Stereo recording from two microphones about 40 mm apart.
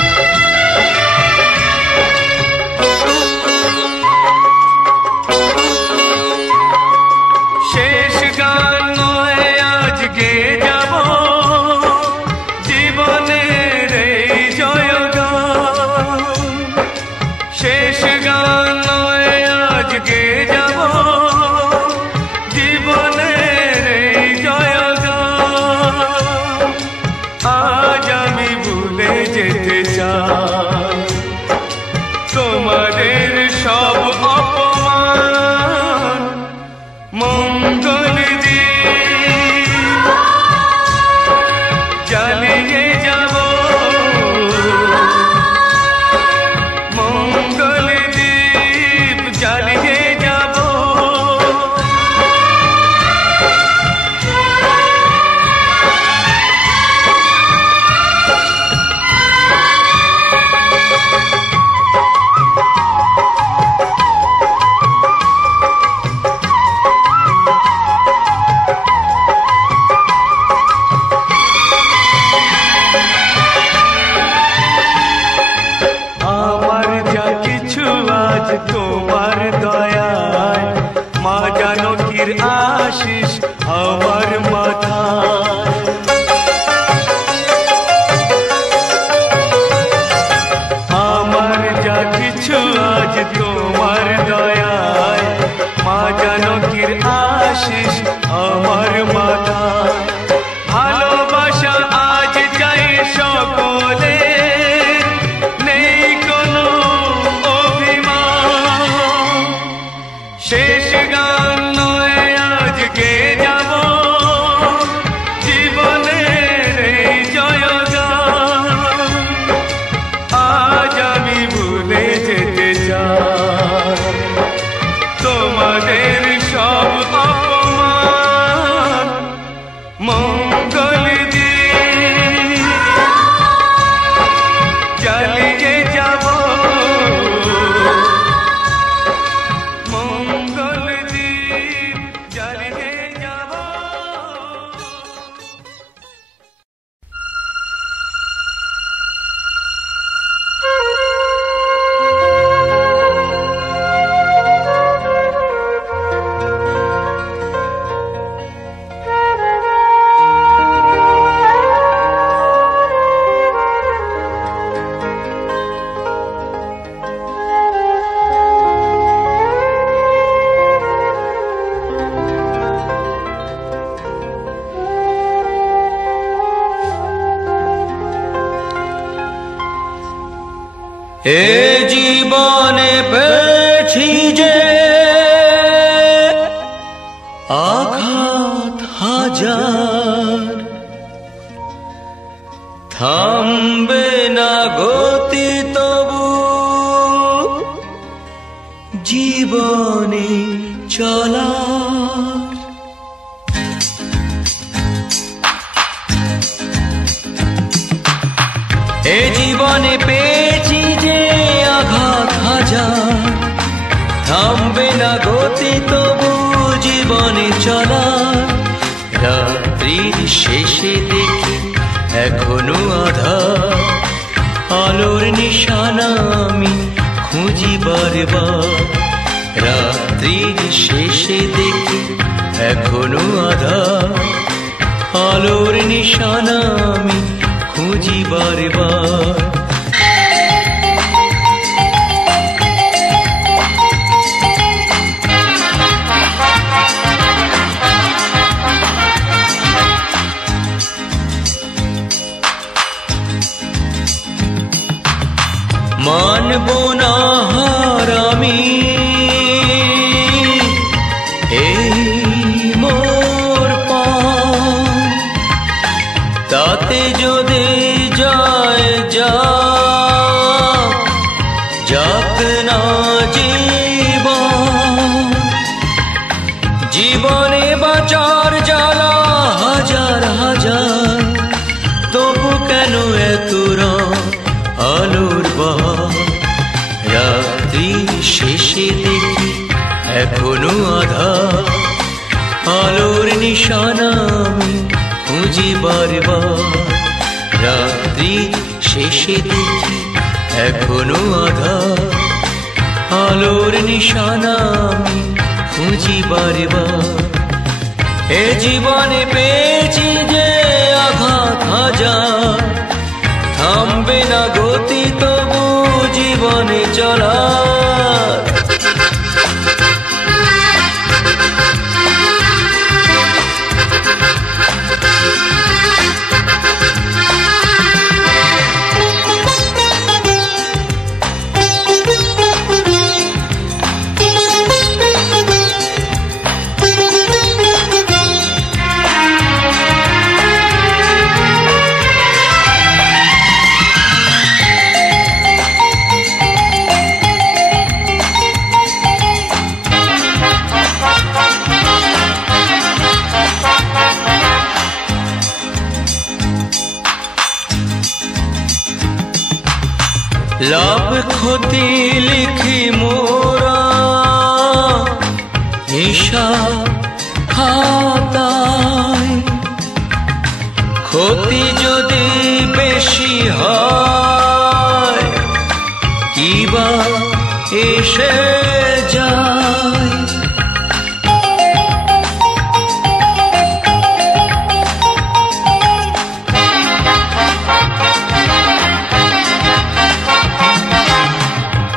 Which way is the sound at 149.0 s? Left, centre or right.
Right.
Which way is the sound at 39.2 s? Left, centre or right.
Centre.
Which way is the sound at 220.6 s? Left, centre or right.
Right.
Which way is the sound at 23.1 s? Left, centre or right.
Centre.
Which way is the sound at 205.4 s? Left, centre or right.
Right.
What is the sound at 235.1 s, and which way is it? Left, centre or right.
Music, right.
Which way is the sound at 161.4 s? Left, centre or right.
Centre.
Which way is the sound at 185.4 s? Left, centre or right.
Right.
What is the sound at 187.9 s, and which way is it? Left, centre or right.
Mantra, right.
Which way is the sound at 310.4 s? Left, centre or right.
Right.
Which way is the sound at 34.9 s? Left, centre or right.
Right.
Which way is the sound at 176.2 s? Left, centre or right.
Right.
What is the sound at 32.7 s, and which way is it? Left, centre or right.
Music, right.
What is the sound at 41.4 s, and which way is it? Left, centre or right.
Music of bollywood, right.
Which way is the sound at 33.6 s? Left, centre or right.
Centre.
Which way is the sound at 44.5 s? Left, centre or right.
Centre.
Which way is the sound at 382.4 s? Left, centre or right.
Centre.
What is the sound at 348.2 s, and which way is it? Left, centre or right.
Music, centre.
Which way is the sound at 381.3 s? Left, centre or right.
Centre.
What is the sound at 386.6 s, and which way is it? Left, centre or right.
Music, right.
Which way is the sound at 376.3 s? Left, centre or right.
Centre.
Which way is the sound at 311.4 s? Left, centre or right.
Right.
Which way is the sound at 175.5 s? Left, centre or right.
Right.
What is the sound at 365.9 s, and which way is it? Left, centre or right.
Music, centre.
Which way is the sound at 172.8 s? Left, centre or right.
Right.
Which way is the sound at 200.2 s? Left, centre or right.
Centre.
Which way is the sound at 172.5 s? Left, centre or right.
Centre.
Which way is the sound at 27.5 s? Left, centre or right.
Right.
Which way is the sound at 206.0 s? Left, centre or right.
Centre.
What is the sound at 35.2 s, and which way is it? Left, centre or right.
Music, right.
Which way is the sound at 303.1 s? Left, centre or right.
Centre.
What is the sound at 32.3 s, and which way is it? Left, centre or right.
Music, centre.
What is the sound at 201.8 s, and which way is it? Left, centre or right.
Music, right.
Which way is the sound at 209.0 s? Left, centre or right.
Centre.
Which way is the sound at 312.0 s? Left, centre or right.
Centre.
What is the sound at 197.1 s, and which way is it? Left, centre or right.
Music, right.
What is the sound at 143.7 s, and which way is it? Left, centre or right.
Music, centre.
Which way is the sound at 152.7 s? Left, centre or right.
Right.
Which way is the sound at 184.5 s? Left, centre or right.
Right.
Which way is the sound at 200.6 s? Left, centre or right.
Right.